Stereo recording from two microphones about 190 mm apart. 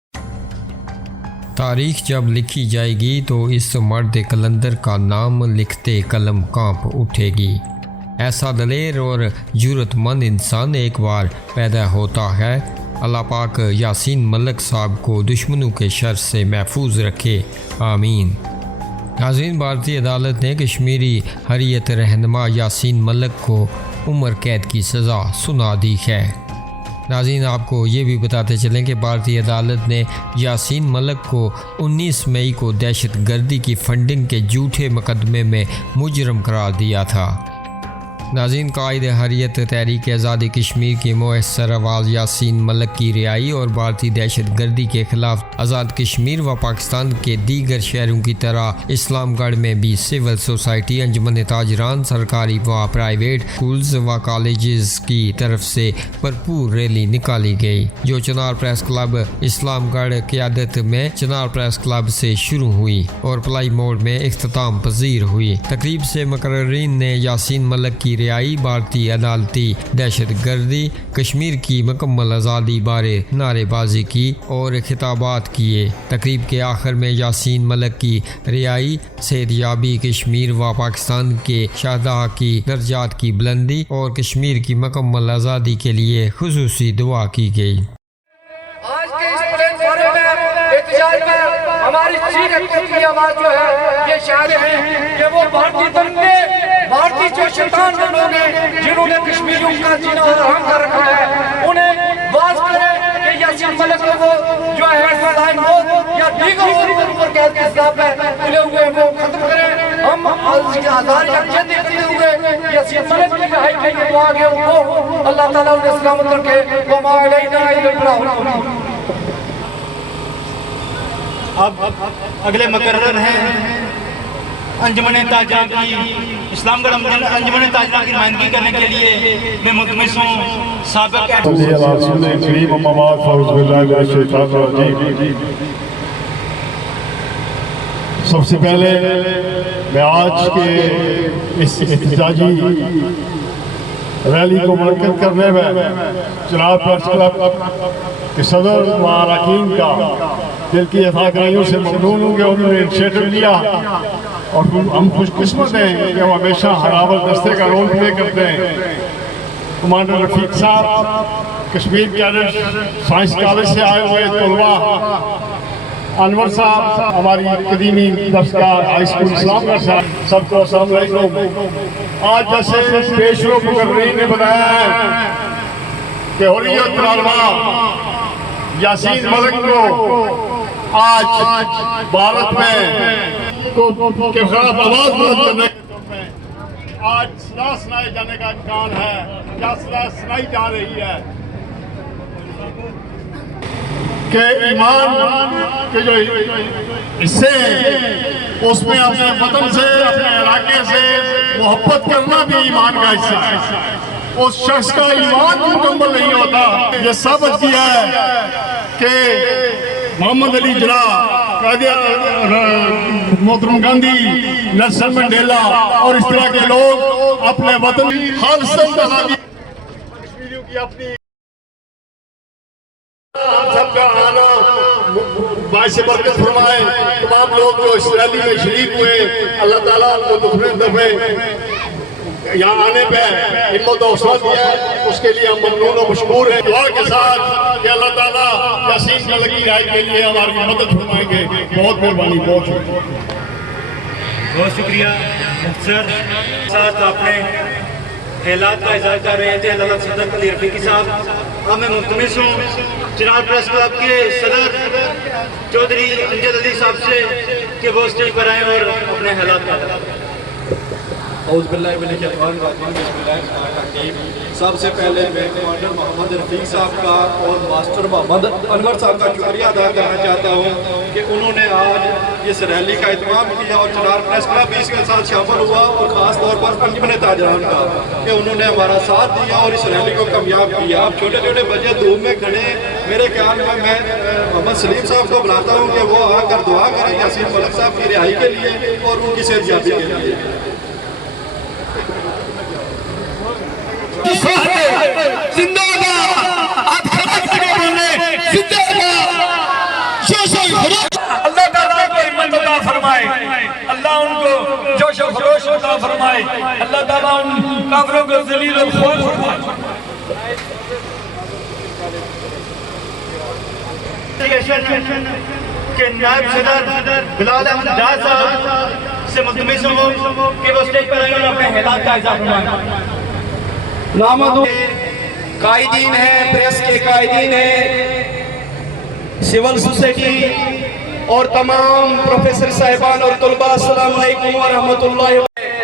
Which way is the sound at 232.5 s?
45° right (ahead or behind).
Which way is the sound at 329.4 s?
60° left (ahead or behind).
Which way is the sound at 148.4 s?
40° right (ahead or behind).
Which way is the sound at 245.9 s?
60° left (ahead or behind).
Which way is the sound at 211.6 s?
50° left (ahead or behind).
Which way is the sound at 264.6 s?
55° right (ahead or behind).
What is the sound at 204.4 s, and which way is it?
A man's voice, 45° right (ahead or behind).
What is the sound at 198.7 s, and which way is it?
A man's voice, 45° right (ahead or behind).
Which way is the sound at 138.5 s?
35° right (ahead or behind).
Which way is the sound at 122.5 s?
35° right (ahead or behind).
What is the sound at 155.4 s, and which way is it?
A man's voice, 40° right (ahead or behind).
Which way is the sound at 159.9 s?
40° right (ahead or behind).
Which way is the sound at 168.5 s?
35° right (ahead or behind).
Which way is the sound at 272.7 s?
55° right (ahead or behind).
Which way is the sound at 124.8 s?
35° right (ahead or behind).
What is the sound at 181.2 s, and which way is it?
A man's voice, 5° left (ahead or behind).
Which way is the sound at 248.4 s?
60° right (ahead or behind).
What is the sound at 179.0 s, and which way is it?
A man's voice, 5° left (ahead or behind).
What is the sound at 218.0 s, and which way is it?
A man's voice, centre (ahead or behind).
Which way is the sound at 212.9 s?
40° left (ahead or behind).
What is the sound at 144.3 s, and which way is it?
A man's voice, 40° right (ahead or behind).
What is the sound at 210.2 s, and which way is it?
Speech, 45° left (ahead or behind).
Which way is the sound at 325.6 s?
20° left (ahead or behind).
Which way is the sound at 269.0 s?
55° right (ahead or behind).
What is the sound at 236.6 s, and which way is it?
A man's voice, 15° left (ahead or behind).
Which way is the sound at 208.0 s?
Centre (ahead or behind).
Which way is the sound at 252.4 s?
55° right (ahead or behind).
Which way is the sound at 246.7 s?
55° right (ahead or behind).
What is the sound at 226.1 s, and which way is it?
A man's voice, 55° right (ahead or behind).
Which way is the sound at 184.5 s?
25° right (ahead or behind).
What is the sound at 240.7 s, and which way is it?
Speech, 40° left (ahead or behind).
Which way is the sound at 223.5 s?
55° right (ahead or behind).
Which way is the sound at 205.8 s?
20° right (ahead or behind).